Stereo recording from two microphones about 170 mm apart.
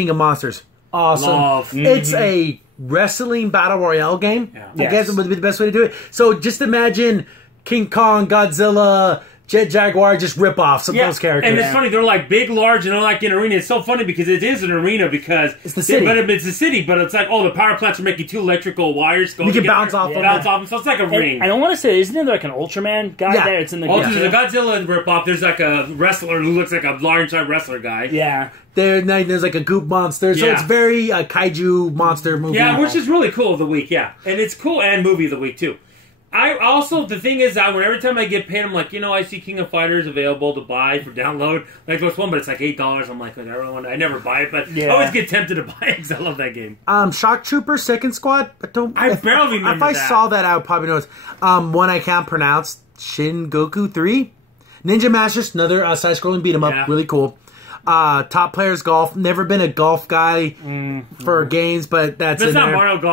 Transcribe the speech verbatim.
King of Monsters. Awesome. Love. It's mm-hmm. a wrestling battle royale game. Yeah. I yes. guess would be the best way to do it. So just imagine King Kong, Godzilla, Jet Jaguar, just rip offs of yeah. those characters. And it's yeah. funny, they're like big, large, and they're like in an arena. It's so funny because it is an arena because it's the city. But it's the city, but it's like, oh, the power plants are making two electrical wires go. You can bounce off, yeah. bounce off. So it's like a and ring. I don't want to say, isn't there like an Ultraman guy yeah. there? It's in the. Oh, yeah. there's a Godzilla rip off. There's like a wrestler who looks like a large type wrestler guy. Yeah. There, there's like a goop monster, so yeah. it's very uh, kaiju monster movie. Yeah, which is really cool of the week. Yeah, and it's cool and movie of the week too. I also, the thing is that when every time I get paid, I'm like, you know, I see King of Fighters available to buy for download. Like, there's one, but it's like eight dollars. I'm like, I never, want to, I never buy it, but yeah. I always get tempted to buy it because I love that game. Um, Shock Trooper Second Squad. I don't. I if, barely remember If I that. saw that, I would probably know it. Um, one I can't pronounce. Shin Goku three. Ninja Masters, another uh, side-scrolling beat 'em up. Yeah. Really cool. Uh, Top Players Golf. Never been a golf guy mm. for games, but that's, that's in not there. Mario Golf.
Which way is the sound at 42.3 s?
60° right (ahead or behind).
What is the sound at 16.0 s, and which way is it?
Speech, 60° right (ahead or behind).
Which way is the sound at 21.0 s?
20° right (ahead or behind).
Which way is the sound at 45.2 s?
60° right (ahead or behind).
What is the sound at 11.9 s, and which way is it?
Speech, 55° right (ahead or behind).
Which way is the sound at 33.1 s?
60° right (ahead or behind).